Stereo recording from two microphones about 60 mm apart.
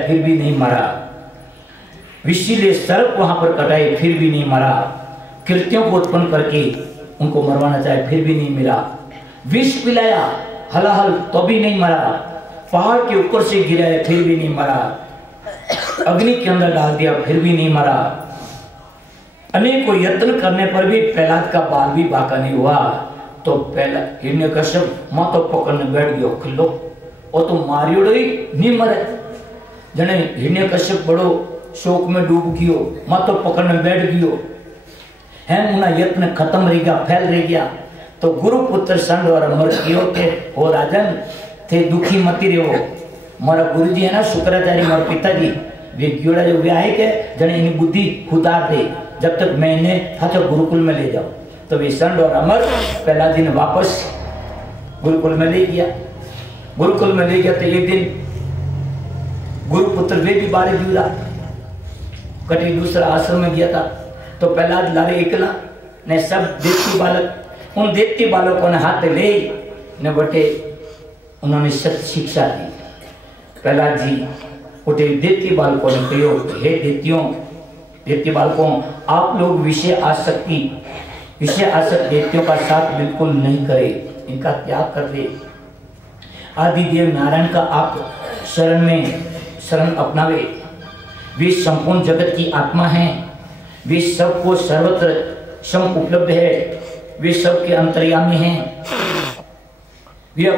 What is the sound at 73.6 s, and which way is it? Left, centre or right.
A man's voice, right.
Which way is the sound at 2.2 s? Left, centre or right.
Right.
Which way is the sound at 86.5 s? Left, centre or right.
Right.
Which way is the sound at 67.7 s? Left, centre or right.
Right.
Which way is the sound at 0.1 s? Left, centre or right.
Right.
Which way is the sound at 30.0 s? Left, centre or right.
Right.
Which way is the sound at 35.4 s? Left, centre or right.
Right.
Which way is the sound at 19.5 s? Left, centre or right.
Right.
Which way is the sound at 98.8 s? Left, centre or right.
Centre.